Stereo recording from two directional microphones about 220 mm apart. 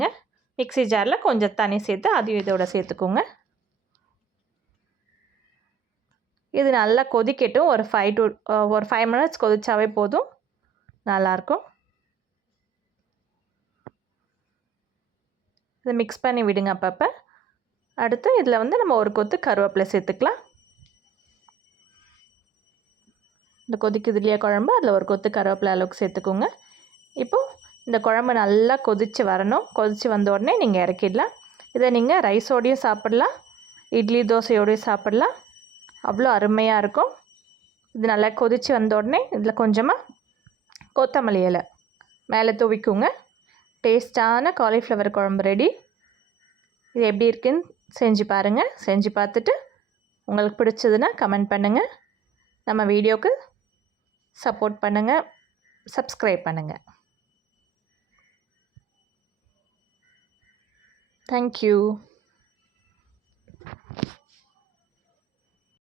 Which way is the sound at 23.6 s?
20° right (ahead or behind).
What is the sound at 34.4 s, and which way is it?
Speech, 5° right (ahead or behind).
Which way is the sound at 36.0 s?
15° right (ahead or behind).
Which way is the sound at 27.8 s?
15° right (ahead or behind).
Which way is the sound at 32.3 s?
15° right (ahead or behind).